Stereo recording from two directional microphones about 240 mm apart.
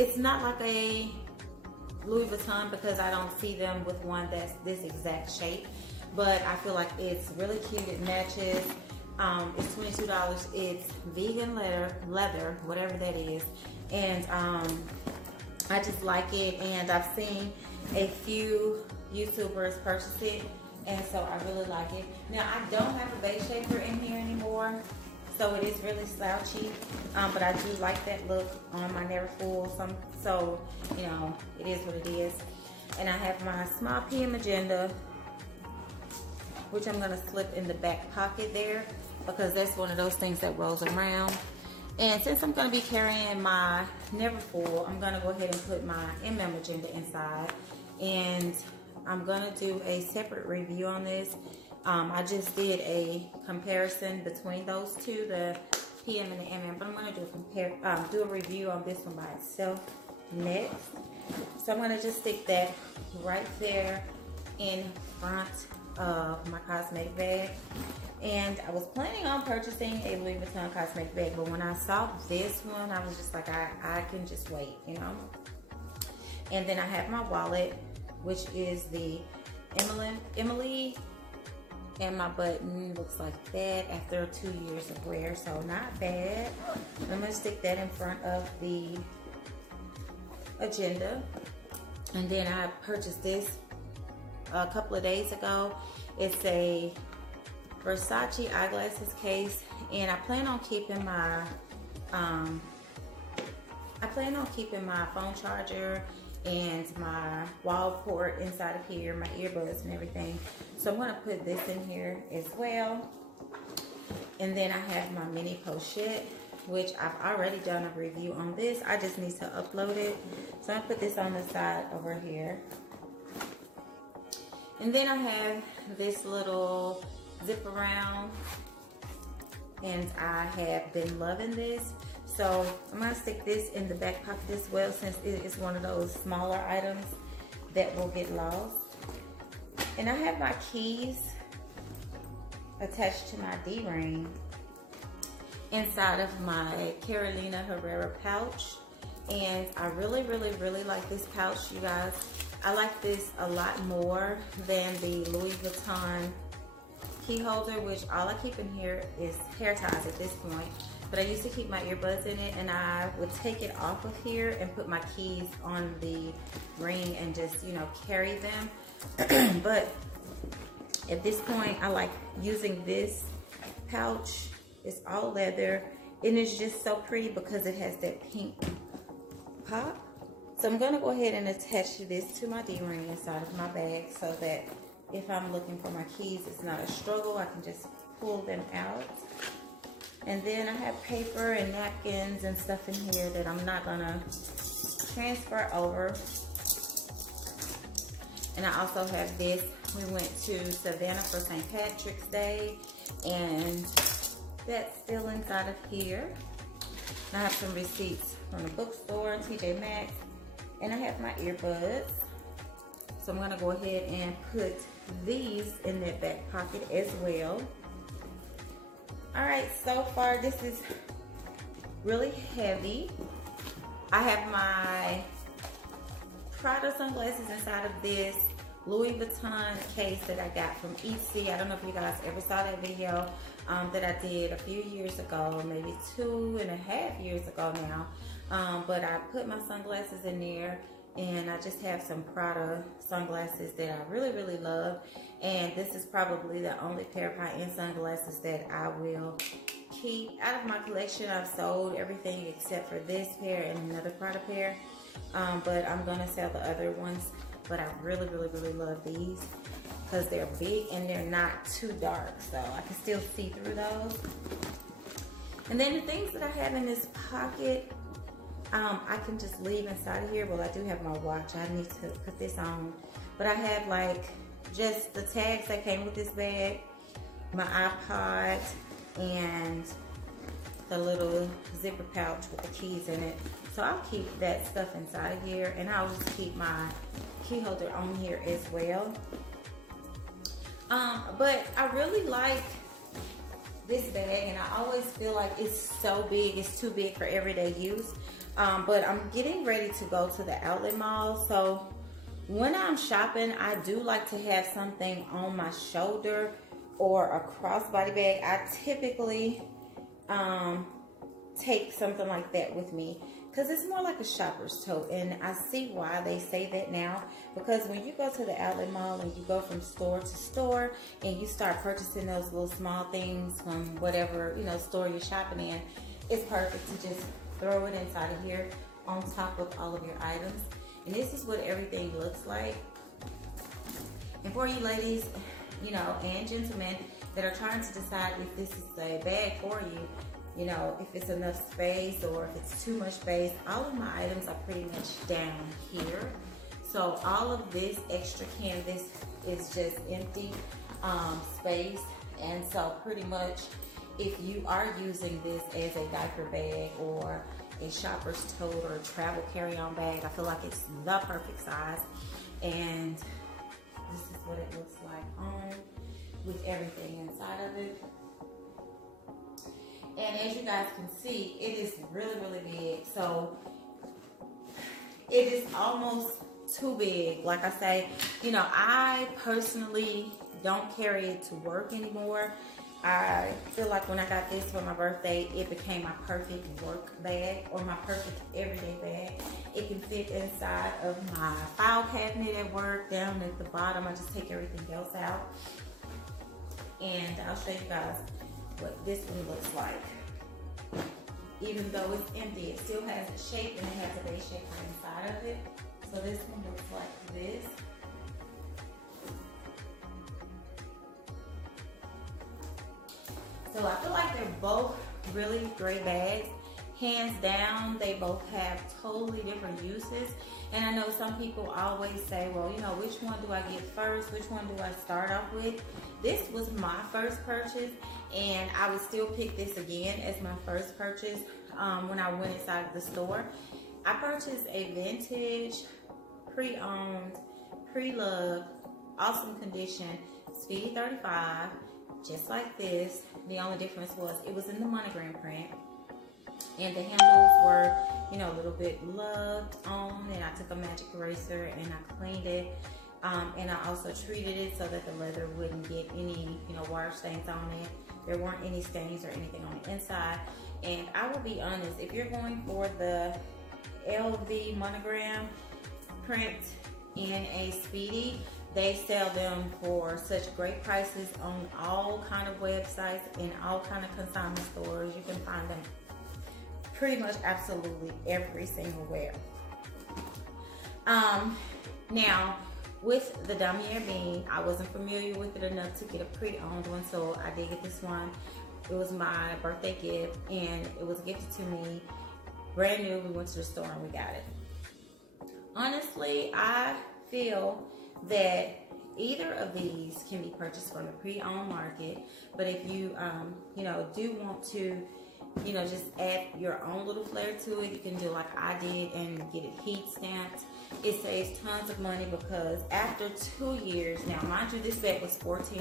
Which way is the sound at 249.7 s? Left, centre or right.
Centre.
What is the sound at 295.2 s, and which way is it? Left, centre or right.
A woman's voice, centre.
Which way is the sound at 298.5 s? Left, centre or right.
Centre.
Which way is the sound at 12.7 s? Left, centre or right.
Centre.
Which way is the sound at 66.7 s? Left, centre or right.
Centre.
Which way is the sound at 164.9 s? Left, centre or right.
Centre.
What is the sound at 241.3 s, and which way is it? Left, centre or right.
Speech, centre.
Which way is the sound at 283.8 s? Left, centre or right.
Centre.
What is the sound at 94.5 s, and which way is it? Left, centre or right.
A woman's voice, centre.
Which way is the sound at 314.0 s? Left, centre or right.
Centre.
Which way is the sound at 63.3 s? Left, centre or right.
Centre.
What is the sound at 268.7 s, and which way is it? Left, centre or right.
A woman's voice, centre.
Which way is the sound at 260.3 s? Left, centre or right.
Centre.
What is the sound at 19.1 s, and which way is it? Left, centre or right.
A woman's voice, centre.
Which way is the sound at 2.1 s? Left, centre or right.
Centre.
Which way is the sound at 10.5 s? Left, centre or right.
Centre.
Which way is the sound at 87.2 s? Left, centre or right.
Centre.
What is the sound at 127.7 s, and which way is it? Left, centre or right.
Speech, centre.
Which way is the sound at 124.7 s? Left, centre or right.
Centre.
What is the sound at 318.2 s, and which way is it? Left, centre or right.
A woman's voice, centre.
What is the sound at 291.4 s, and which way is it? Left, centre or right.
A woman's voice, centre.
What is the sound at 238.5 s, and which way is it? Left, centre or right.
Speech, centre.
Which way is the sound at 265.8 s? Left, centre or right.
Centre.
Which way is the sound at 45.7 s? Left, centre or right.
Centre.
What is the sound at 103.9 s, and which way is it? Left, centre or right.
A woman's voice, centre.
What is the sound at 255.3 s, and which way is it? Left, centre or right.
Speech, centre.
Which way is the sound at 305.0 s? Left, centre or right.
Centre.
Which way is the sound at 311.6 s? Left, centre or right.
Centre.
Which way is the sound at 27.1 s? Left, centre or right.
Centre.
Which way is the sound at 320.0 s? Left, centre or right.
Centre.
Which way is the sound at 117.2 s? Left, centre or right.
Centre.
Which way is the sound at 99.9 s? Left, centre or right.
Centre.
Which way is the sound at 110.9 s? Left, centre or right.
Centre.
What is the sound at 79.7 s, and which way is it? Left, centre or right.
A woman's voice, centre.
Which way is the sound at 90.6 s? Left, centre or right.
Centre.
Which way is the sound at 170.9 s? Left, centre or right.
Centre.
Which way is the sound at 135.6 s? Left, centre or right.
Centre.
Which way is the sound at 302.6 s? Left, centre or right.
Centre.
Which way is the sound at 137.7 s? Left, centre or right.
Centre.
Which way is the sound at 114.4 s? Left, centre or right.
Centre.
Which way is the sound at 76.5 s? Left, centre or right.
Centre.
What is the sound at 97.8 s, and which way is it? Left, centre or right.
A woman's voice, centre.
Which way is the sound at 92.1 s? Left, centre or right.
Centre.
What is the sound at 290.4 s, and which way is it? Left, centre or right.
Music, centre.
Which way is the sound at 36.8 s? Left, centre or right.
Centre.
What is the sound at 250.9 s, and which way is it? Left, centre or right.
Speech, centre.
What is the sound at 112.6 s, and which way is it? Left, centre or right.
A woman's voice, centre.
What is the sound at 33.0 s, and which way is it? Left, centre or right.
A woman's voice, centre.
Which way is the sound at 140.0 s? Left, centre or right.
Centre.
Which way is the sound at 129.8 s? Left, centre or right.
Centre.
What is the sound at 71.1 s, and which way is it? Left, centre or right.
A woman's voice, centre.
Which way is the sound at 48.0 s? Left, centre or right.
Centre.